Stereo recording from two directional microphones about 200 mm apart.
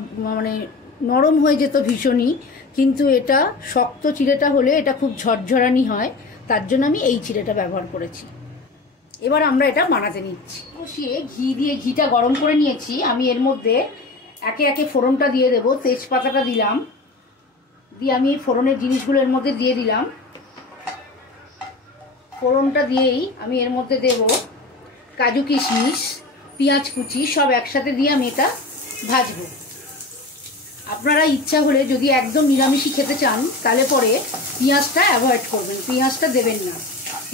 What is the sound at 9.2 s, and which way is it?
A woman's voice, 50° left (ahead or behind).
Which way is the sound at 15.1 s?
50° left (ahead or behind).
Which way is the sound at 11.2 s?
45° left (ahead or behind).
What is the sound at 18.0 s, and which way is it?
A woman's voice, 45° left (ahead or behind).